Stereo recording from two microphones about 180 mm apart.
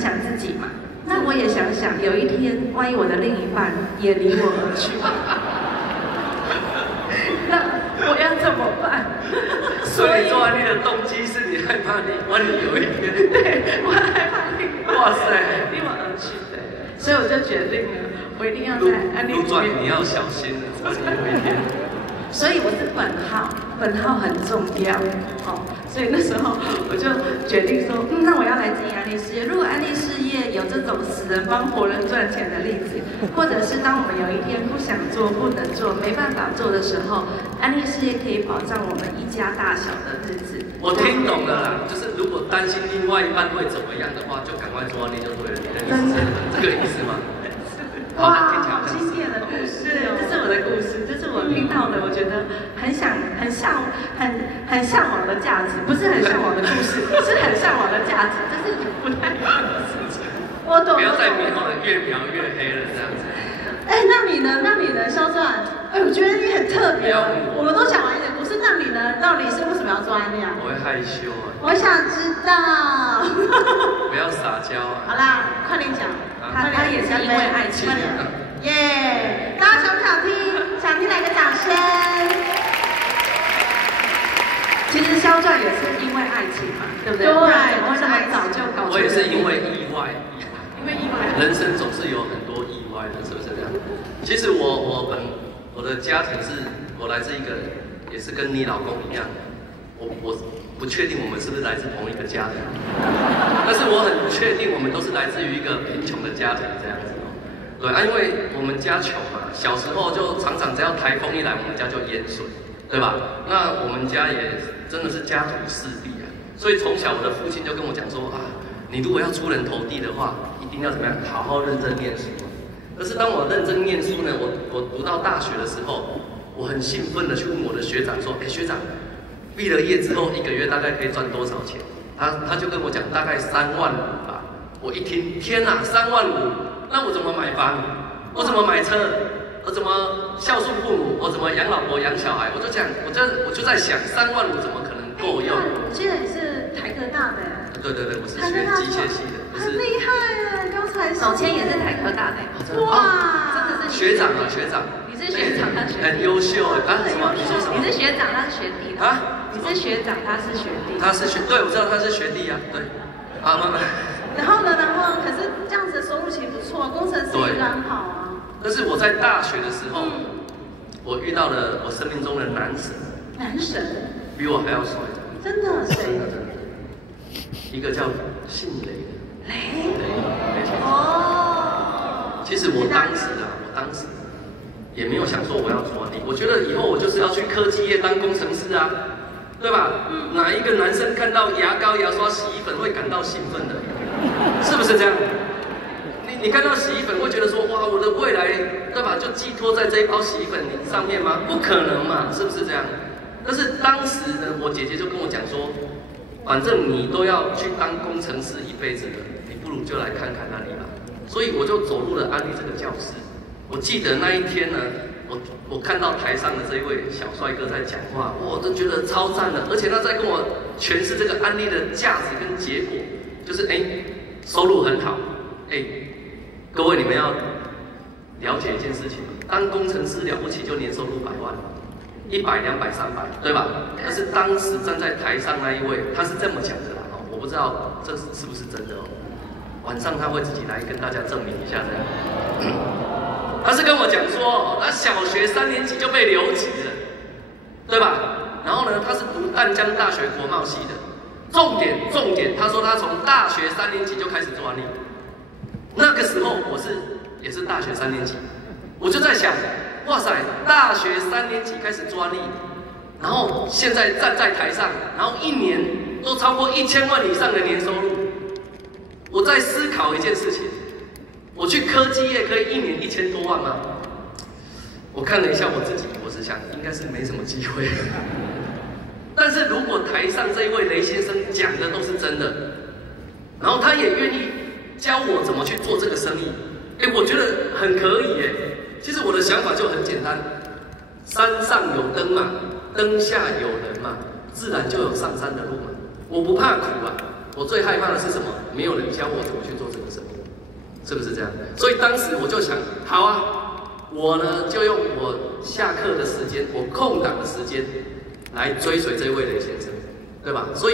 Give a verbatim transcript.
想自己嘛。那我也想想，有一天万一我的另一半也离我而去，那我要怎么办？所以做安利的动机是你害怕你万一有一天，对，我害怕你，哇塞，离我而去，对，所以我就决定了，我一定要在安利里面。你要小心了，怎么有一天？所以我是本号，本号很重要哦。所以那时候我就决定说，嗯，那我要来经营安利事业。如果安利事业有这种死人帮活人赚钱的例子，或者是当我们有一天不想做、不能做、没办法做的时候，安利事业可以保障我们一家大小的日子。我听懂了啦，就是如果担心另外一半会怎么样的话，就赶快做安利就对了。你的意思是这个意思吗？哇，好经典的故事哦！这是我的故事，这是我听到的，我觉得很想、很向、很很向往的价值，不是很向往的故事，是很向往的价值，这是不太一样的事情。我懂。不要再描了，越描越黑了，这样子。哎，那你呢？那你呢，肖战？哎，我觉得你很特别。我们都讲完一点故事，那你呢？到底是为什么要做安利啊？我会害羞啊。我想知道。不要撒娇啊。好啦，快点讲。他他也是因为爱情，耶！大家想不想听？想听来个掌声。其实肖战也是因为爱情嘛，对不对？对，我怎么早就搞出来？我也是因为意外，因为意外。人生总是有很多意外的，是不是这样？其实我我本我的家庭是，我来自一个也是跟你老公一样，我我。不确定我们是不是来自同一个家庭，但是我很确定我们都是来自于一个贫穷的家庭这样子哦。对啊，因为我们家穷嘛，小时候就常常只要台风一来，我们家就淹水，对吧？那我们家也真的是家徒四壁啊，所以从小我的父亲就跟我讲说啊，你如果要出人头地的话，一定要怎么样，好好认真念书。可是当我认真念书呢，我我读到大学的时候，我很兴奋的去问我的学长说，哎，学长。毕了业之后，一个月大概可以赚多少钱？他他就跟我讲，大概三万五吧。我一听，天哪，三万五！那我怎么买房？我怎么买车？我怎么孝顺父母？我怎么养老婆、养小孩？我就讲，我就我就在想，三万五怎么可能够用？我记得你是台科大的。对对对，我是学机械系的。很厉害耶！刚才老千也是台科大的。哇，真的是学长啊，学长。你是学长，他学弟。很优秀啊！什么？你说什么？你是学长，他是学弟啊？你是学长，他是学弟。他是学，对，我知道他是学弟啊，对。啊，慢慢。然后呢？然后，可是这样子的收入其实不错，工程师也很好啊。但是我在大学的时候，嗯 我遇到了我生命中的男神，男神比我还要帅，真的，谁？真的真的，一个叫姓雷的，雷，雷哦。其实我当时啊，我当时也没有想说我要做你，我觉得以后我就是要去科技业当工程师啊，对吧？嗯、哪一个男生看到牙膏、牙刷、洗衣粉会感到兴奋的？是不是这样？你看到洗衣粉会觉得说哇，我的未来对吧？就寄托在这一包洗衣粉上面吗？不可能嘛，是不是这样？但是当时呢，我姐姐就跟我讲说，反正你都要去当工程师一辈子了，你不如就来看看那里吧。所以我就走入了安利这个教室。我记得那一天呢，我我看到台上的这一位小帅哥在讲话，我都觉得超赞的，而且他在跟我诠释这个安利的价值跟结果，就是哎，收入很好，哎。各位，你们要了解一件事情，当工程师了不起，就年收入百万，一百、两百、三百，对吧？但是当时站在台上那一位，他是这么讲的啦，哦，我不知道这是不是真的哦。晚上他会自己来跟大家证明一下这样。他是跟我讲说，他小学三年级就被留级了，对吧？然后呢，他是读淡江大学国贸系的，重点重点，他说他从大学三年级就开始做安利。那个时候我是也是大学三年级，我就在想，哇塞，大学三年级开始做安利，然后现在站在台上，然后一年都超过一千万以上的年收入。我在思考一件事情，我去科技业可以一年一千多万吗？我看了一下我自己，我是想应该是没什么机会。但是如果台上这一位雷先生讲的都是真的，然后他也愿意教我怎么去做这个生意，哎，我觉得很可以哎。其实我的想法就很简单，山上有灯嘛，灯下有人嘛，自然就有上山的路嘛。我不怕苦啊，我最害怕的是什么？没有人教我怎么去做这个生意，是不是这样？所以当时我就想，好啊，我呢就用我下课的时间，我空档的时间来追随这位雷先生，对吧？所以。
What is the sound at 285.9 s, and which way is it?
Speech, 20° right (ahead or behind).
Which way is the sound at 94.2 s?
5° right (ahead or behind).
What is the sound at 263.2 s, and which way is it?
A woman's voice, 5° right (ahead or behind).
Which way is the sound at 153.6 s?
5° right (ahead or behind).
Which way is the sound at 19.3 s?
5° right (ahead or behind).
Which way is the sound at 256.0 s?
5° right (ahead or behind).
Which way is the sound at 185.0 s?
10° right (ahead or behind).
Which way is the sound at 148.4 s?
5° right (ahead or behind).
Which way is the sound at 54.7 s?
5° right (ahead or behind).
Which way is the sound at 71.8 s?
5° right (ahead or behind).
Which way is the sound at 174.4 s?
5° right (ahead or behind).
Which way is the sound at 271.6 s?
5° right (ahead or behind).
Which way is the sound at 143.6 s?
5° right (ahead or behind).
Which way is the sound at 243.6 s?
5° right (ahead or behind).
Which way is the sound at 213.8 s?
5° right (ahead or behind).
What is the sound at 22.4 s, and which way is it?
Speech, 5° right (ahead or behind).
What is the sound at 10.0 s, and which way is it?
A man's voice, 5° right (ahead or behind).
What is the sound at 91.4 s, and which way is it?
A woman's voice, 5° right (ahead or behind).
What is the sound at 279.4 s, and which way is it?
A man's voice, 10° right (ahead or behind).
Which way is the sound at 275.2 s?
5° right (ahead or behind).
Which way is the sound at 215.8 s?
5° right (ahead or behind).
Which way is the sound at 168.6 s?
5° right (ahead or behind).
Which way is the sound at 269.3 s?
5° right (ahead or behind).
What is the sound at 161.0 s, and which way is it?
Speech, 5° right (ahead or behind).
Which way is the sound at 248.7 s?
5° right (ahead or behind).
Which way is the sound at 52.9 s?
5° right (ahead or behind).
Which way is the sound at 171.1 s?
5° right (ahead or behind).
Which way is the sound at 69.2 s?
5° right (ahead or behind).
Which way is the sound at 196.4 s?
5° right (ahead or behind).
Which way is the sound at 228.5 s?
5° right (ahead or behind).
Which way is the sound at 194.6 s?
Centre (ahead or behind).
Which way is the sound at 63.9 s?
5° right (ahead or behind).